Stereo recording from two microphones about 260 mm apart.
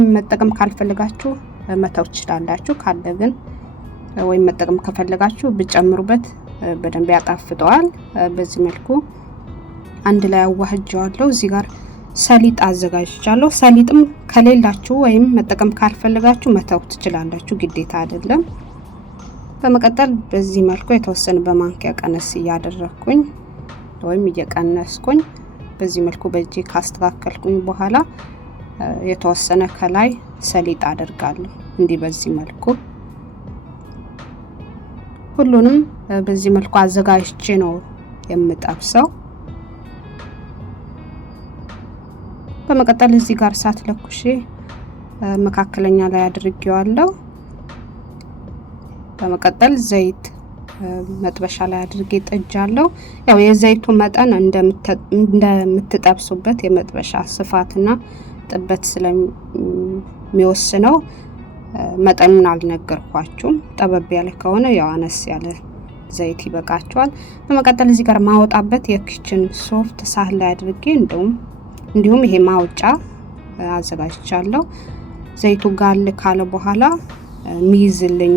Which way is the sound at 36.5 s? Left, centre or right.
Left.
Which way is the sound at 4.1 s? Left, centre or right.
Left.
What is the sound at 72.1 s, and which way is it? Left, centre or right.
Speech, left.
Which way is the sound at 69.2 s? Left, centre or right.
Centre.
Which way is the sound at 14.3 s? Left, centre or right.
Left.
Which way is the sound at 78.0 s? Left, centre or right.
Left.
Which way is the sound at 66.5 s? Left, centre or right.
Left.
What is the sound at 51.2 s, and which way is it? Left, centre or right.
Speech, left.